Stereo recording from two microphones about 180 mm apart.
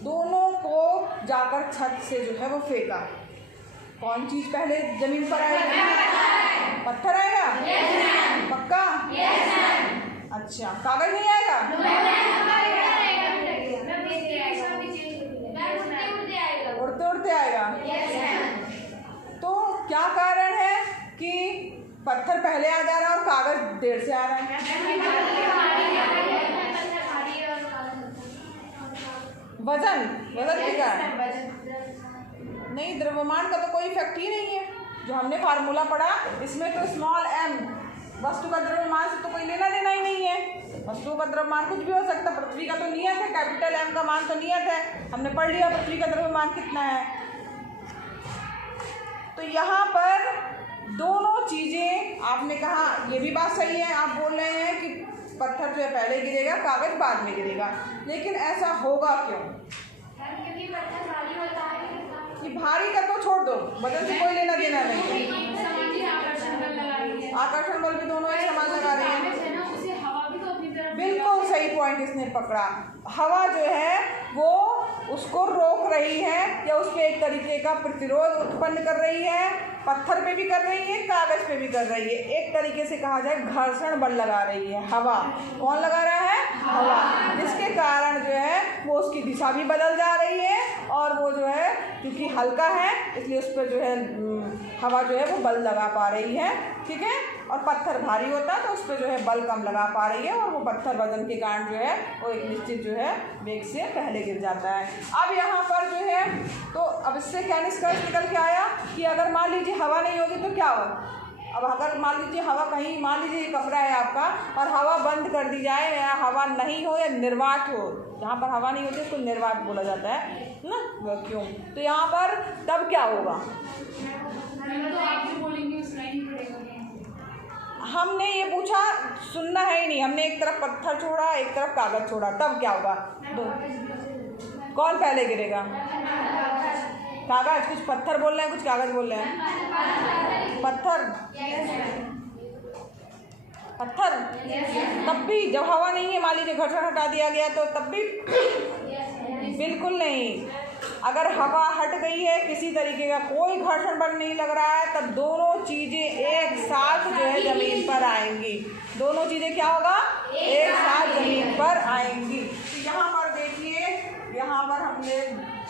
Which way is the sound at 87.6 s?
15° left (ahead or behind).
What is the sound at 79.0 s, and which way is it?
Speech, 15° left (ahead or behind).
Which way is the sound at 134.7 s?
10° left (ahead or behind).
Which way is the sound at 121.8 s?
10° left (ahead or behind).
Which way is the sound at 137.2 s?
10° left (ahead or behind).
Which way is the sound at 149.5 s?
10° left (ahead or behind).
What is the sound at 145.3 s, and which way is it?
A woman's voice, 10° left (ahead or behind).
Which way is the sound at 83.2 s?
15° left (ahead or behind).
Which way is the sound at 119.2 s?
10° left (ahead or behind).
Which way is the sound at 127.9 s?
10° left (ahead or behind).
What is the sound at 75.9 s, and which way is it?
Speech, 15° left (ahead or behind).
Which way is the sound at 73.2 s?
15° left (ahead or behind).